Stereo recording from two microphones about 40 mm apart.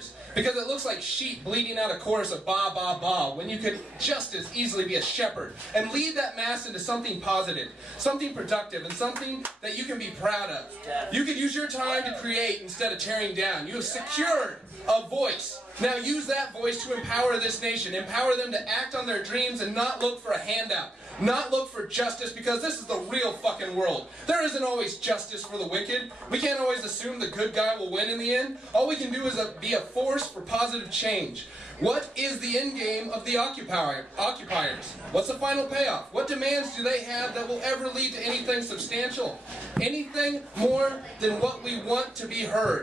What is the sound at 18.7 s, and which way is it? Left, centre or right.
Speech, centre.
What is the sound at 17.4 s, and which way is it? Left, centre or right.
A man's voice, right.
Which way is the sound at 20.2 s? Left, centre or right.
Centre.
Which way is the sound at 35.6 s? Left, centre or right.
Centre.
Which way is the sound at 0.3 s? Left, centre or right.
Centre.